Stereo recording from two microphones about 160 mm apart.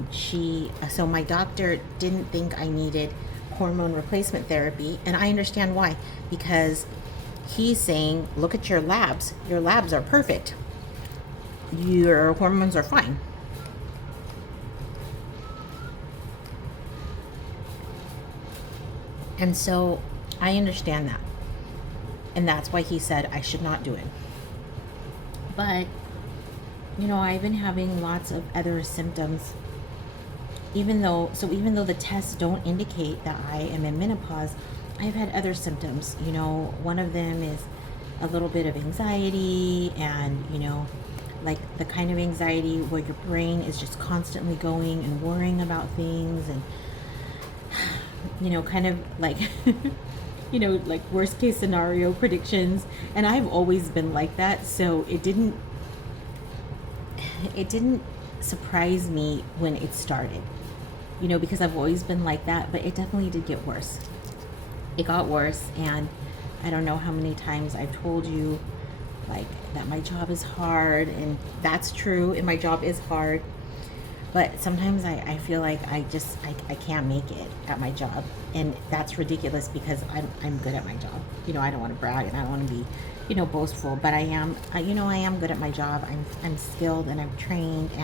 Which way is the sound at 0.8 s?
55° left (ahead or behind).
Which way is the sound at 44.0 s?
35° left (ahead or behind).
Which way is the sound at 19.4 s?
50° left (ahead or behind).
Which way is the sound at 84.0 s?
30° left (ahead or behind).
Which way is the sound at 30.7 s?
35° left (ahead or behind).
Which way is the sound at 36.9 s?
30° left (ahead or behind).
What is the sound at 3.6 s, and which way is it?
A woman's voice, 50° left (ahead or behind).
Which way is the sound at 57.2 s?
45° left (ahead or behind).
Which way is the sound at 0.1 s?
35° left (ahead or behind).